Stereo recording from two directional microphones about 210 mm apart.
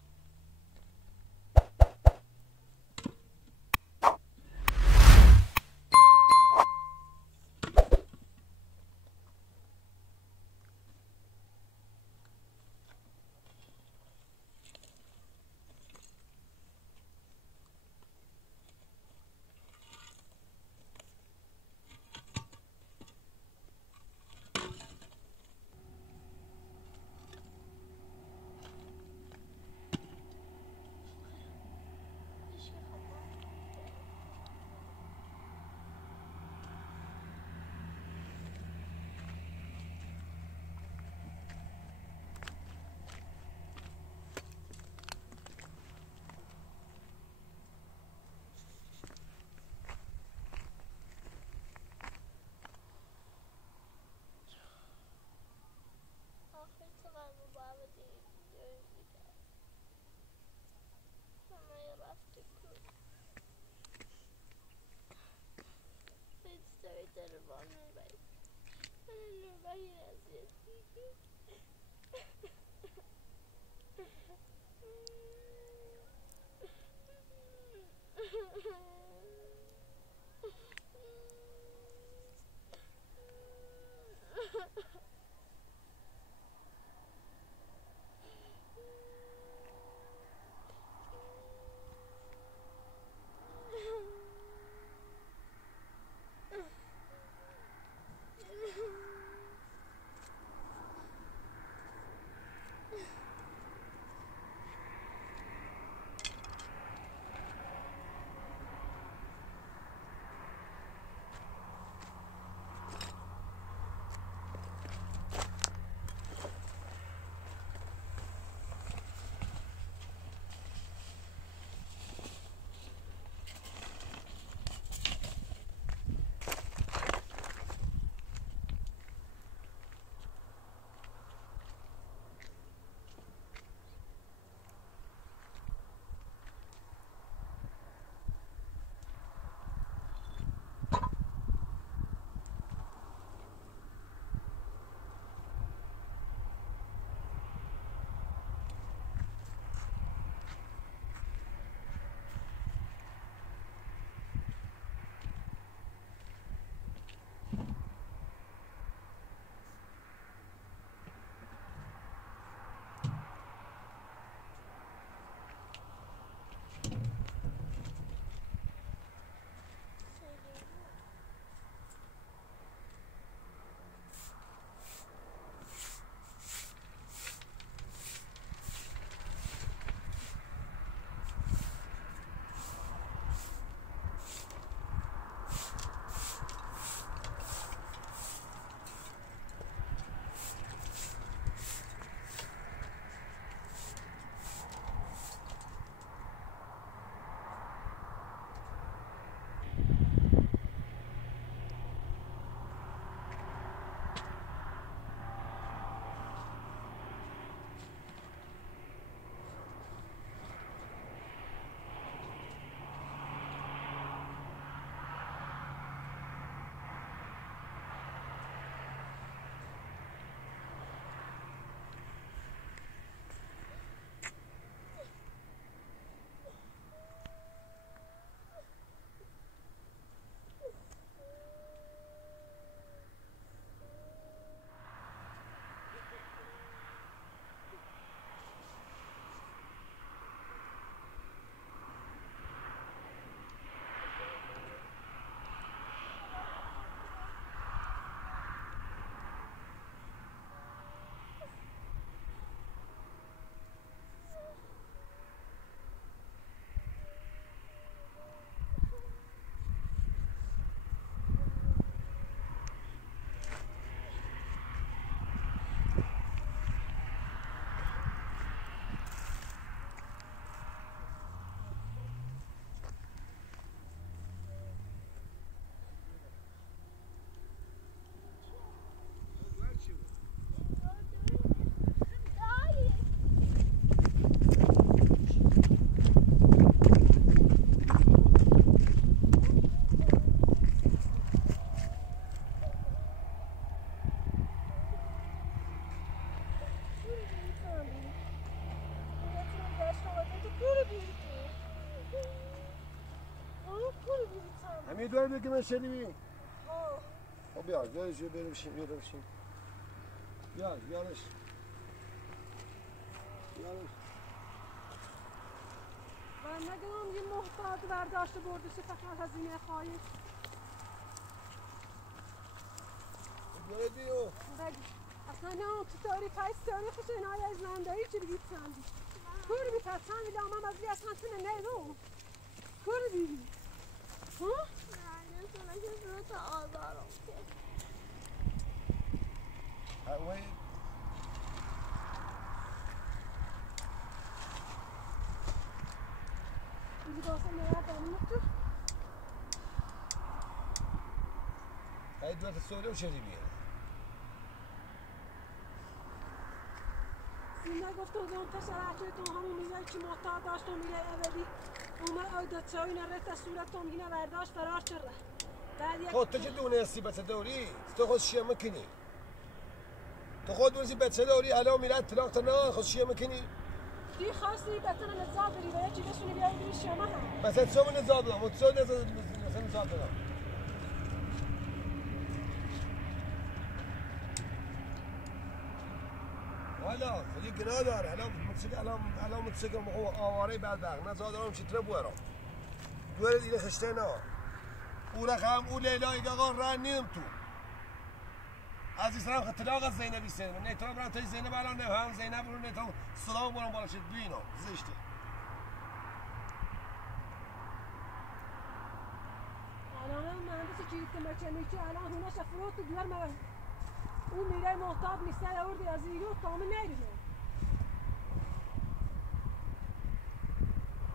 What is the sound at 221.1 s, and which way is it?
Vehicle, 40° left (ahead or behind).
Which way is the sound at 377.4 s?
20° left (ahead or behind).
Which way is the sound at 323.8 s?
25° right (ahead or behind).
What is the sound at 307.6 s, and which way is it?
Speech, 5° left (ahead or behind).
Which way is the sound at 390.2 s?
5° left (ahead or behind).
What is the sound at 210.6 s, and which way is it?
Vehicle, 35° left (ahead or behind).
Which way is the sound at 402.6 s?
15° left (ahead or behind).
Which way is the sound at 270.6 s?
15° right (ahead or behind).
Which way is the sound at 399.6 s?
15° left (ahead or behind).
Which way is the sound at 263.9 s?
35° left (ahead or behind).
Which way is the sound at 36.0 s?
45° left (ahead or behind).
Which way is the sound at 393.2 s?
15° left (ahead or behind).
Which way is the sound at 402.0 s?
35° left (ahead or behind).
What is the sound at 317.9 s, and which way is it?
Speech, 5° left (ahead or behind).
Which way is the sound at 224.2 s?
10° left (ahead or behind).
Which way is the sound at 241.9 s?
35° left (ahead or behind).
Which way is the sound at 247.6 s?
15° left (ahead or behind).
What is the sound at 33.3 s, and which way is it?
Vehicle, 40° left (ahead or behind).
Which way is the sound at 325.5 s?
5° right (ahead or behind).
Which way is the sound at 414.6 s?
5° right (ahead or behind).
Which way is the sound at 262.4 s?
40° left (ahead or behind).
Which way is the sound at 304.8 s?
10° left (ahead or behind).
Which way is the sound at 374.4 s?
5° right (ahead or behind).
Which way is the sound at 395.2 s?
20° left (ahead or behind).